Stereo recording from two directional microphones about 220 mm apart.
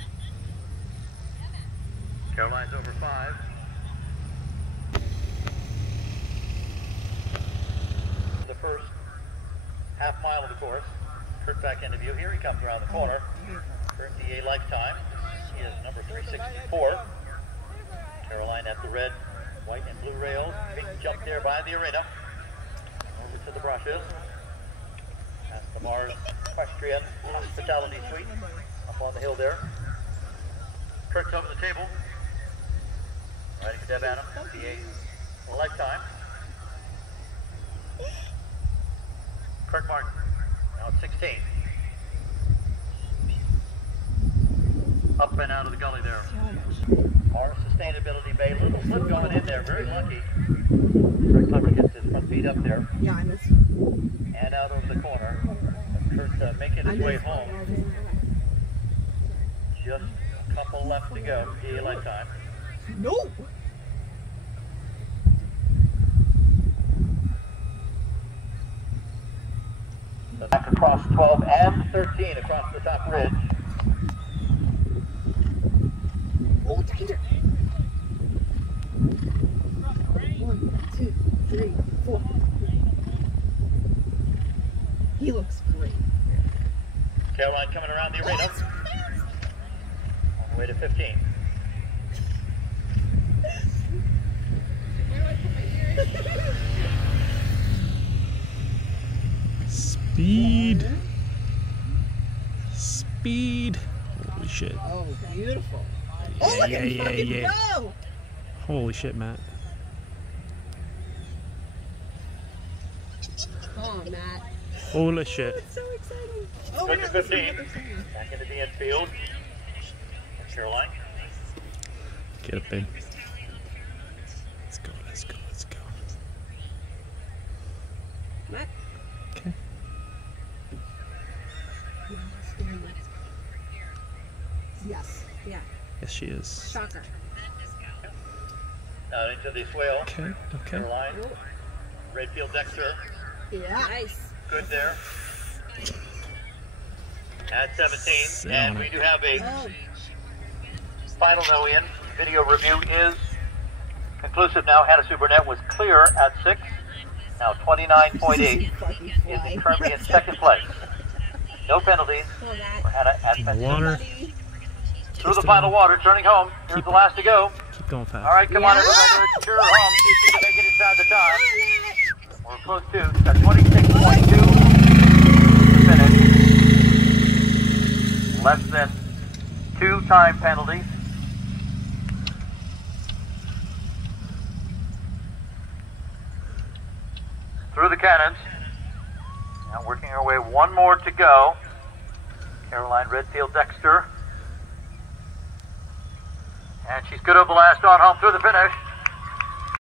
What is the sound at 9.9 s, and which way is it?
Speech, 40° right (ahead or behind).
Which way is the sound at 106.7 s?
Centre (ahead or behind).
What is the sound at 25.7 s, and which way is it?
Speech, 40° right (ahead or behind).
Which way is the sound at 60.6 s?
40° right (ahead or behind).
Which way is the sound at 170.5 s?
Centre (ahead or behind).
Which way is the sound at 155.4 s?
20° right (ahead or behind).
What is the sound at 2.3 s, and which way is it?
Speech, 50° right (ahead or behind).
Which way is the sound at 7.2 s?
30° left (ahead or behind).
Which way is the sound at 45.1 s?
45° right (ahead or behind).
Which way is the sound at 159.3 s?
30° right (ahead or behind).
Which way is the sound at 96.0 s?
30° right (ahead or behind).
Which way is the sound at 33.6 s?
50° right (ahead or behind).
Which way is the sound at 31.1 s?
45° right (ahead or behind).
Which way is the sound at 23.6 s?
45° right (ahead or behind).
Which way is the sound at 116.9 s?
30° right (ahead or behind).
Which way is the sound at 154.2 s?
20° right (ahead or behind).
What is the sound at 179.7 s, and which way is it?
Speech, 10° right (ahead or behind).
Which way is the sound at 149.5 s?
45° right (ahead or behind).